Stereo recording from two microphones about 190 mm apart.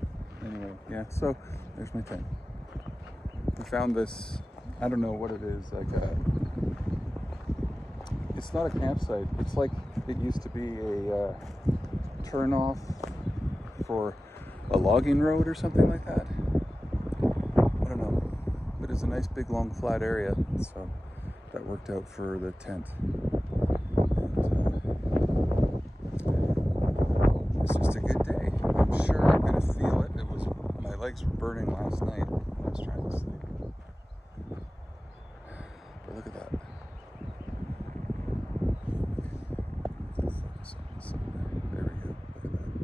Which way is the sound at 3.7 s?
5° left (ahead or behind).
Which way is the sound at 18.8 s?
5° right (ahead or behind).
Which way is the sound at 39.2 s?
10° left (ahead or behind).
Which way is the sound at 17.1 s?
Centre (ahead or behind).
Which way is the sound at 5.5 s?
20° left (ahead or behind).